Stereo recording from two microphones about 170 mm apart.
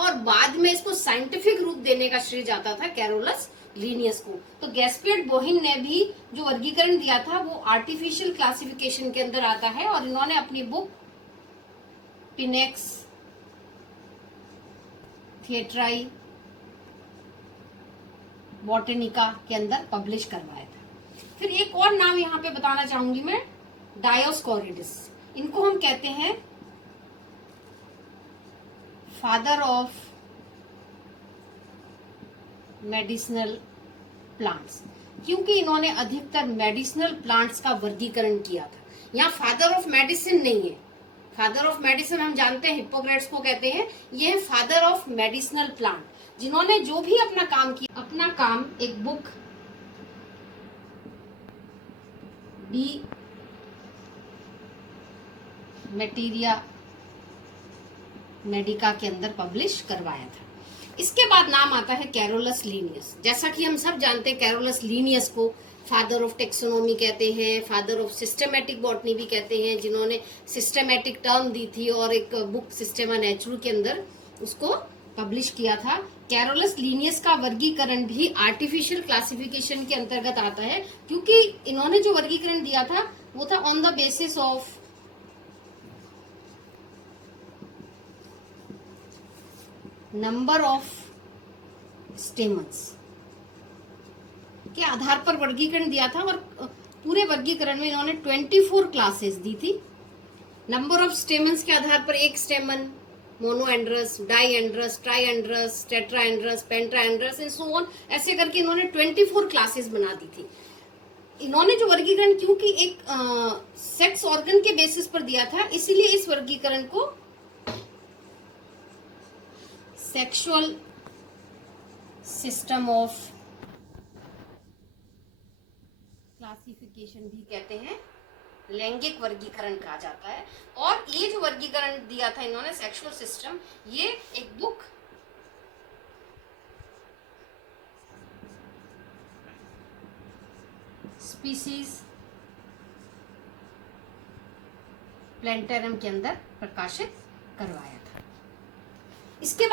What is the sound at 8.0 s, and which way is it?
A woman's voice, 50° right (ahead or behind).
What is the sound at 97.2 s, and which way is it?
A woman's voice, 45° right (ahead or behind).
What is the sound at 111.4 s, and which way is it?
A woman's voice, 50° right (ahead or behind).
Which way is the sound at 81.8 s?
50° right (ahead or behind).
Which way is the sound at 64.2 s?
50° right (ahead or behind).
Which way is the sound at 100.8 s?
50° right (ahead or behind).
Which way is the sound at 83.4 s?
45° right (ahead or behind).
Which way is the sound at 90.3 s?
45° right (ahead or behind).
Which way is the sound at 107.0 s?
55° right (ahead or behind).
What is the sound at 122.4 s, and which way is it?
A woman's voice, 40° right (ahead or behind).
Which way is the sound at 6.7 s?
40° right (ahead or behind).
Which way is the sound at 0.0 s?
55° right (ahead or behind).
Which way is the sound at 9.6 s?
25° right (ahead or behind).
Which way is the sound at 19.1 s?
25° right (ahead or behind).